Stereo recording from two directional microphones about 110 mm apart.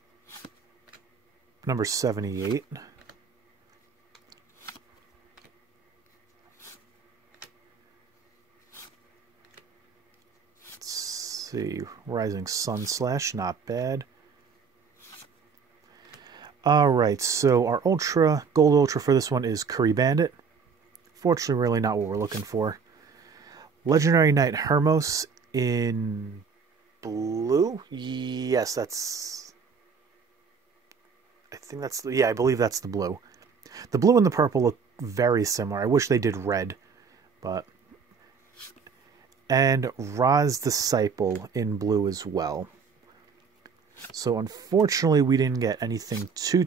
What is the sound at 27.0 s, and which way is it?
Speech, 30° right (ahead or behind).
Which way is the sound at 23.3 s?
35° right (ahead or behind).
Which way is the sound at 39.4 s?
35° right (ahead or behind).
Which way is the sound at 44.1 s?
35° right (ahead or behind).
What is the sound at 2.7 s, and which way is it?
Speech, 15° right (ahead or behind).